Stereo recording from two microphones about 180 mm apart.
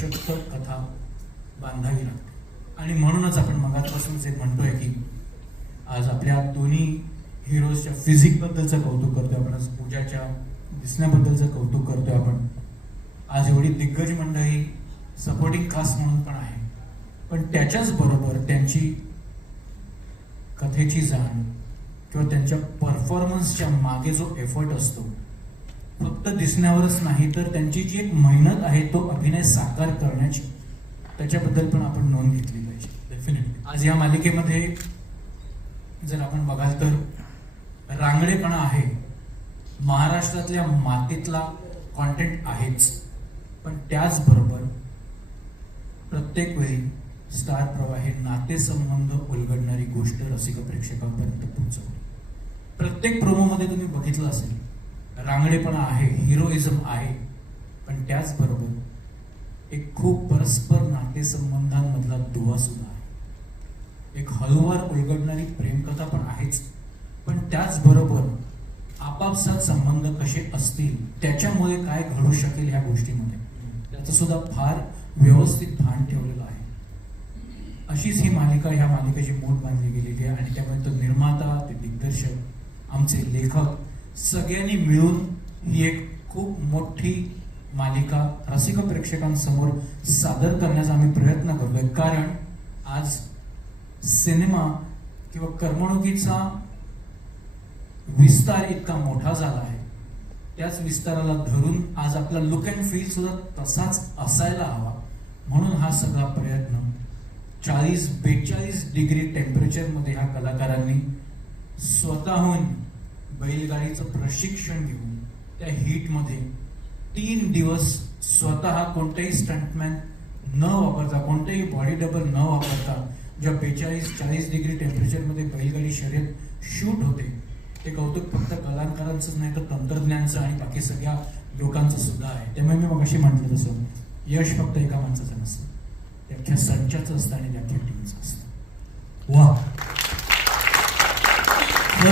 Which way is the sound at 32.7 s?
45° left (ahead or behind).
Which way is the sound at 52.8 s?
45° left (ahead or behind).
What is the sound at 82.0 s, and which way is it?
A man's voice, 50° left (ahead or behind).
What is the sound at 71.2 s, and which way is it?
A man's voice, 45° left (ahead or behind).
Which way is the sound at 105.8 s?
45° left (ahead or behind).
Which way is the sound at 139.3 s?
50° left (ahead or behind).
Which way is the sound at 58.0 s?
45° left (ahead or behind).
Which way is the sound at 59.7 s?
45° left (ahead or behind).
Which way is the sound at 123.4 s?
50° left (ahead or behind).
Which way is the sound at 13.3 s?
45° left (ahead or behind).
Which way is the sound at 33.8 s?
45° left (ahead or behind).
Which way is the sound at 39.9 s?
45° left (ahead or behind).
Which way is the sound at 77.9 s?
45° left (ahead or behind).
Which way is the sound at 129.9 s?
45° left (ahead or behind).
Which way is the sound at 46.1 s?
45° left (ahead or behind).